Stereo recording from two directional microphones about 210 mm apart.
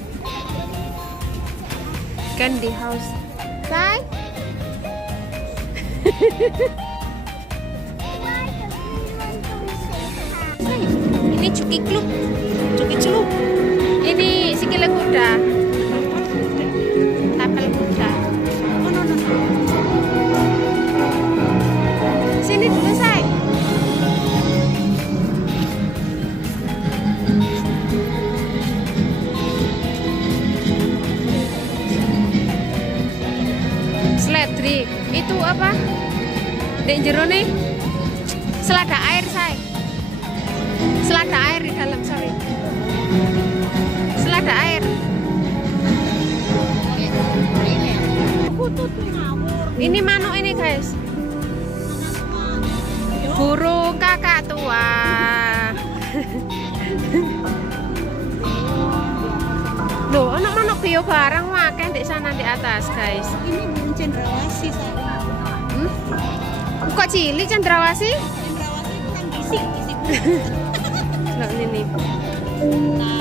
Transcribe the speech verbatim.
Candy house. Sai? Ini Cuki Klub. Cuki Celup. Ini Sikile Kuda. Tapel kuda. Oh, no, no, no. Sini dulu, Say. Sledri. Itu apa? Dek jero nih. Selada air, Say. Selada air di dalam, sorry. Selada air. Ini manuk ini, guys. Burung kakak tua. Loh, anak manuk bio barang wakeh di sana di atas, guys. Ini burung cendrawasih, saya. Hmm? Kok cilik cendrawasih? Cendrawasih bukan bisik, bisik. Loh, ini nih.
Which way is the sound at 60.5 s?
Centre (ahead or behind).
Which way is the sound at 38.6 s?
Centre (ahead or behind).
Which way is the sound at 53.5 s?
5° right (ahead or behind).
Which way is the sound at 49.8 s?
Centre (ahead or behind).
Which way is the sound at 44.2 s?
Centre (ahead or behind).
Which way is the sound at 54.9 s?
Centre (ahead or behind).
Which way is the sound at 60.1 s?
15° right (ahead or behind).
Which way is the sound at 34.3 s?
5° right (ahead or behind).